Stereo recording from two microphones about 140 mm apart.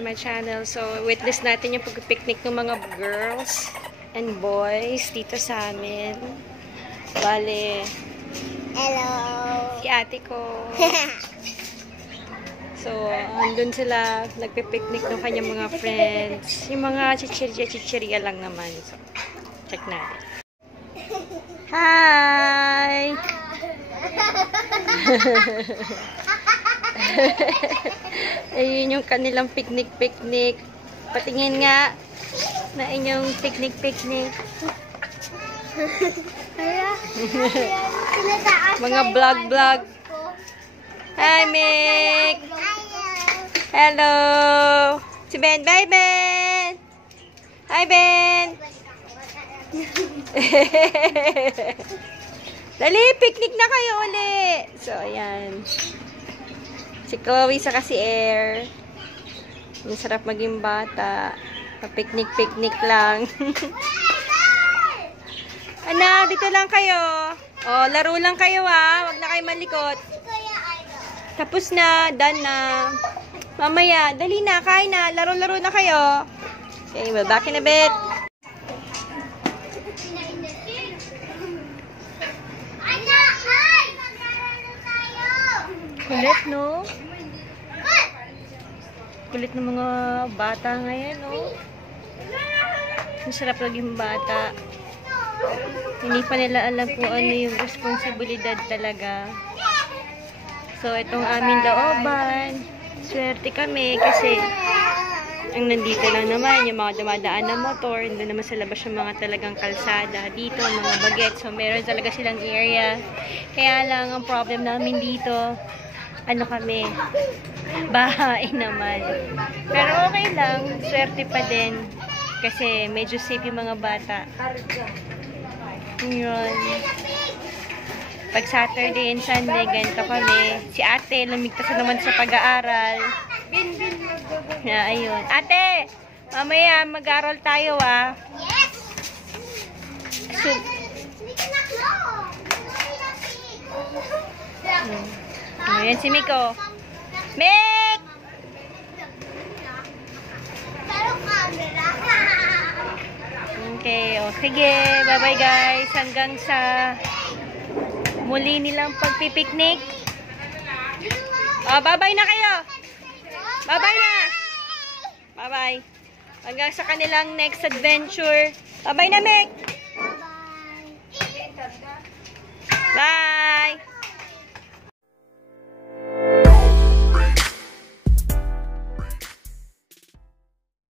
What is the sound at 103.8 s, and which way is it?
A woman's voice, 5° right (ahead or behind).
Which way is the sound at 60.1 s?
5° left (ahead or behind).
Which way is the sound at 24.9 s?
10° left (ahead or behind).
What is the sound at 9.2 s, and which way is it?
Child singing, 15° left (ahead or behind).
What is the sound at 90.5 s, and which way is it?
Speech, 10° left (ahead or behind).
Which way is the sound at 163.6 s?
10° right (ahead or behind).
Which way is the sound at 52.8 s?
10° left (ahead or behind).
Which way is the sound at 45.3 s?
5° left (ahead or behind).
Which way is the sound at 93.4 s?
Centre (ahead or behind).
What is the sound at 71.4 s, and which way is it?
A woman's voice, centre (ahead or behind).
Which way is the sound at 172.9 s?
10° right (ahead or behind).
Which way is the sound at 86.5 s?
5° right (ahead or behind).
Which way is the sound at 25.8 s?
20° right (ahead or behind).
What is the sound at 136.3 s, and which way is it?
Speech, 10° right (ahead or behind).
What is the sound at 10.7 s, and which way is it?
Baby cry, 15° left (ahead or behind).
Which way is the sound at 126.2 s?
5° right (ahead or behind).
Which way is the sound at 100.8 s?
Centre (ahead or behind).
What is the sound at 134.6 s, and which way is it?
Speech, 10° right (ahead or behind).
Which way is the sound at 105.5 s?
10° right (ahead or behind).